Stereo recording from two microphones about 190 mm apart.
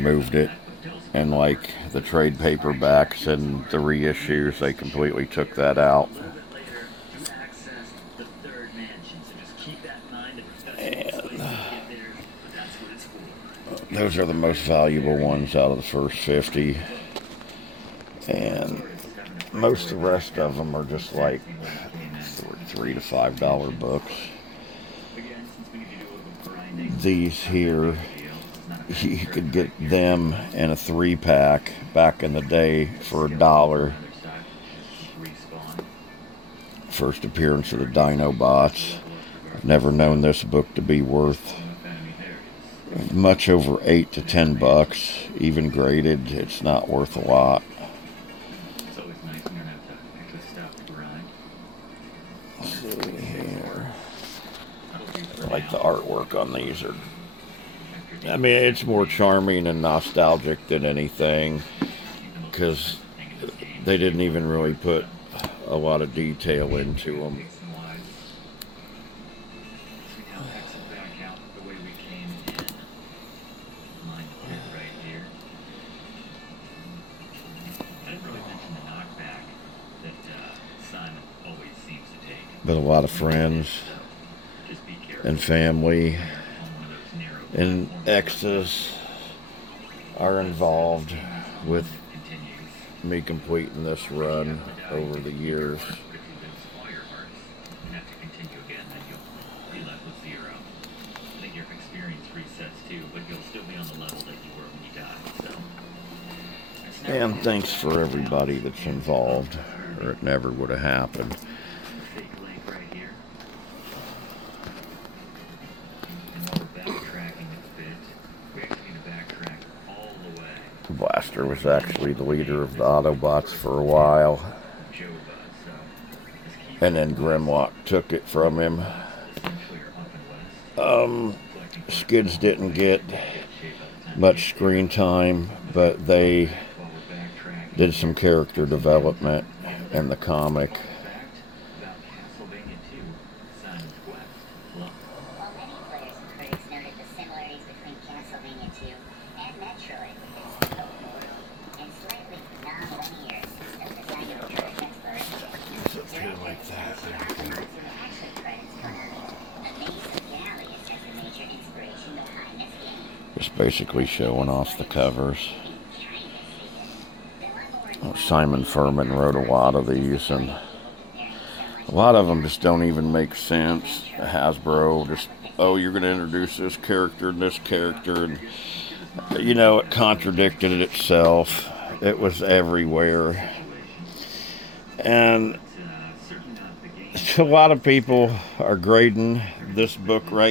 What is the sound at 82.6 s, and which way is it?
Speech, 40° left (ahead or behind).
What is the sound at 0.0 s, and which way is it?
Speech, 40° left (ahead or behind).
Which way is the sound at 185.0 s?
35° left (ahead or behind).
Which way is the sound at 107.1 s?
20° left (ahead or behind).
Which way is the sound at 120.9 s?
5° left (ahead or behind).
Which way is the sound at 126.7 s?
25° left (ahead or behind).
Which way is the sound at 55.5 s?
30° left (ahead or behind).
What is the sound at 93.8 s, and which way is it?
Speech, 25° left (ahead or behind).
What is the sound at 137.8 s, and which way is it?
Speech, 30° left (ahead or behind).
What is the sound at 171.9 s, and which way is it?
Speech, 20° left (ahead or behind).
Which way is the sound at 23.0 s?
50° left (ahead or behind).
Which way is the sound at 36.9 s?
35° left (ahead or behind).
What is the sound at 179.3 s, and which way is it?
Speech, 25° left (ahead or behind).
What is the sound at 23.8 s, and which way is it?
Speech, 35° left (ahead or behind).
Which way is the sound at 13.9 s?
50° left (ahead or behind).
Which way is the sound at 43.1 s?
35° left (ahead or behind).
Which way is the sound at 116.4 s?
25° right (ahead or behind).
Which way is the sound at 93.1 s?
40° left (ahead or behind).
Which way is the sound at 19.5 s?
25° left (ahead or behind).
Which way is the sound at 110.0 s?
60° left (ahead or behind).